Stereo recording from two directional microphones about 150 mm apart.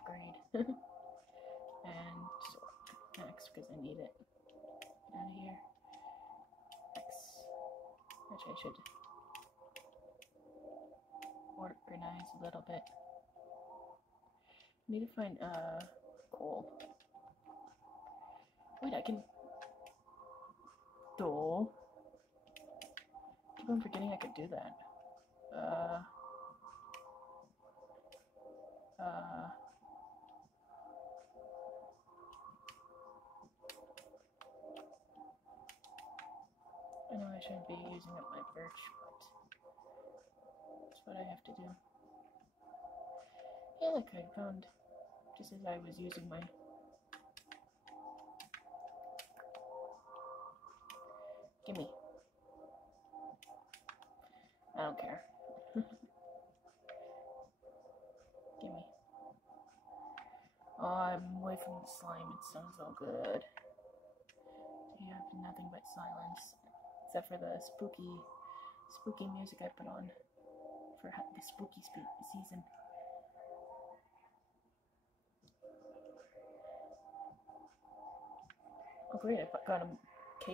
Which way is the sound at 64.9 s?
20° left (ahead or behind).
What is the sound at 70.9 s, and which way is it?
Speech, 25° left (ahead or behind).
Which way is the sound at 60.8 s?
30° left (ahead or behind).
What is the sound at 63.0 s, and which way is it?
Speech, 20° left (ahead or behind).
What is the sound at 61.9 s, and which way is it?
Speech, centre (ahead or behind).